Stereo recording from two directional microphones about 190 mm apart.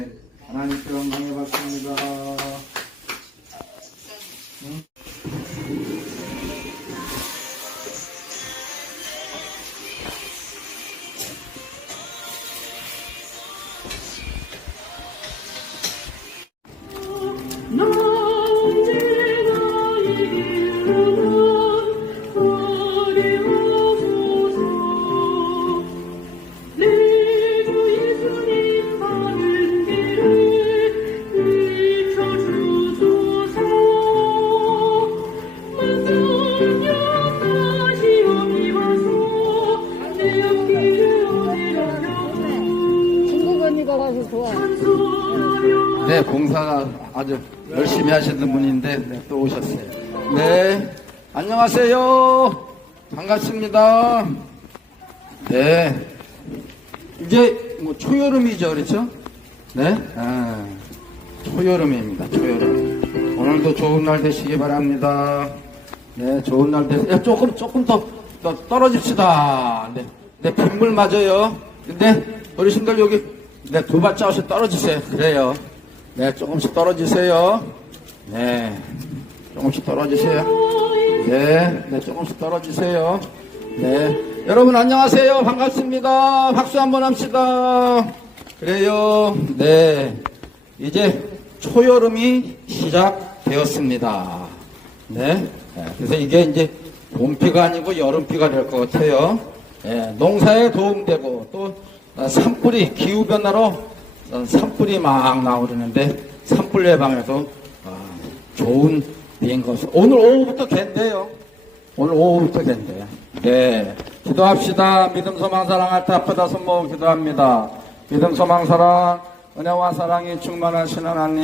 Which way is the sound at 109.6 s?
10° right (ahead or behind).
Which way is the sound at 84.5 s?
15° right (ahead or behind).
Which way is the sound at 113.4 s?
5° right (ahead or behind).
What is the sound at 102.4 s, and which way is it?
A man's voice, 5° right (ahead or behind).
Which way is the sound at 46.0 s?
5° right (ahead or behind).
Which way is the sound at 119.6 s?
5° right (ahead or behind).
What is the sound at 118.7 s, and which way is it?
Mantra, 15° left (ahead or behind).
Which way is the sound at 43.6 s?
30° left (ahead or behind).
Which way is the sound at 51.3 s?
5° right (ahead or behind).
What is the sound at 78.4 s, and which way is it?
Mantra, 5° right (ahead or behind).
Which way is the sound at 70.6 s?
10° right (ahead or behind).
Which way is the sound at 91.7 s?
5° right (ahead or behind).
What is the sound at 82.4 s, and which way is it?
A man's voice, 10° right (ahead or behind).